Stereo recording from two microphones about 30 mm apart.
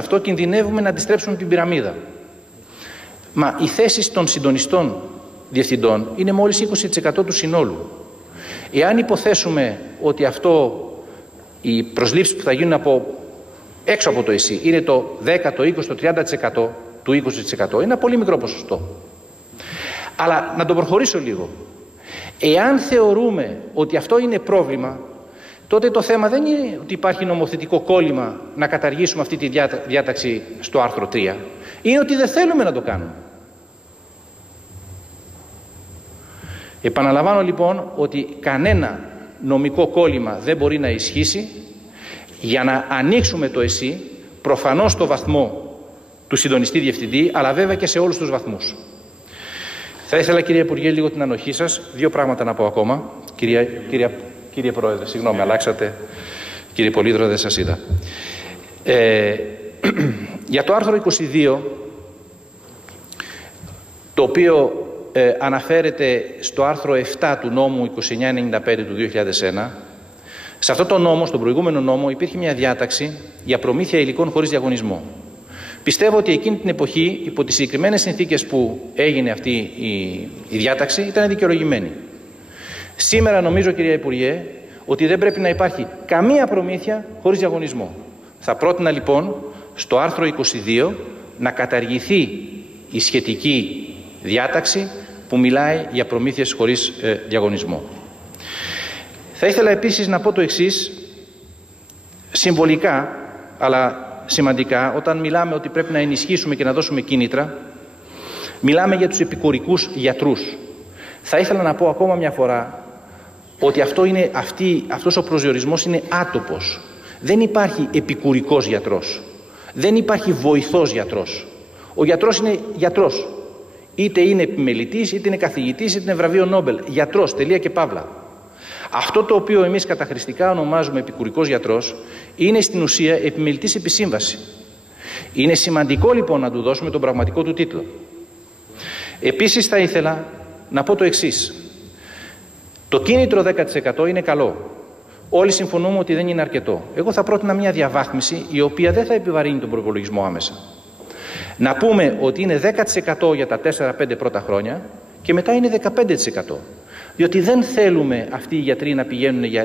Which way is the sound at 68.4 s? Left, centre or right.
Right.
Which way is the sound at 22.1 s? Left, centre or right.
Right.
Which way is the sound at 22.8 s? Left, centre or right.
Right.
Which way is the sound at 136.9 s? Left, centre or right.
Right.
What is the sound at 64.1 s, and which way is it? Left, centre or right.
A man's voice, right.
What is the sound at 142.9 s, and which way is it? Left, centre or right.
Speech, right.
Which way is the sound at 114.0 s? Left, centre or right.
Right.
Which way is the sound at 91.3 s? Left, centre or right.
Right.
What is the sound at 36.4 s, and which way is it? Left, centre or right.
A man's voice, right.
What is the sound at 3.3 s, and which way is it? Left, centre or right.
A man's voice, right.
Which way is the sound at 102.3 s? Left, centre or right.
Right.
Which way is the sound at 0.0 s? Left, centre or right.
Right.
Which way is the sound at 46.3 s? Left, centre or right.
Right.